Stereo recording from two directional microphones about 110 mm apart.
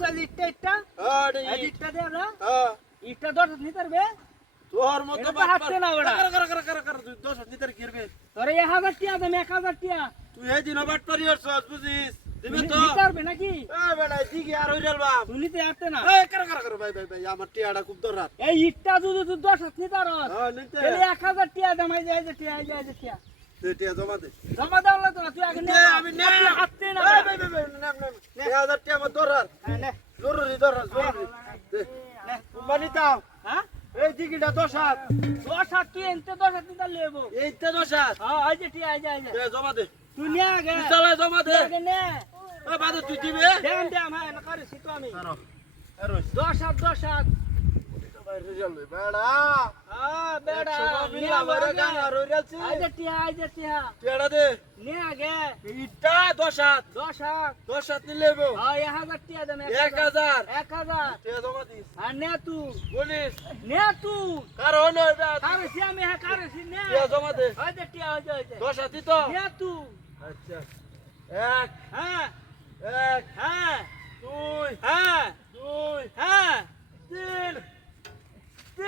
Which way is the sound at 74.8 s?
10° right (ahead or behind).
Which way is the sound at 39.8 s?
15° right (ahead or behind).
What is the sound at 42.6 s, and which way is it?
Speech, 15° right (ahead or behind).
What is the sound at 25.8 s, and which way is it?
Speech, 20° right (ahead or behind).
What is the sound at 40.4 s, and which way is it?
Speech, 45° left (ahead or behind).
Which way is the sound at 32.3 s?
15° right (ahead or behind).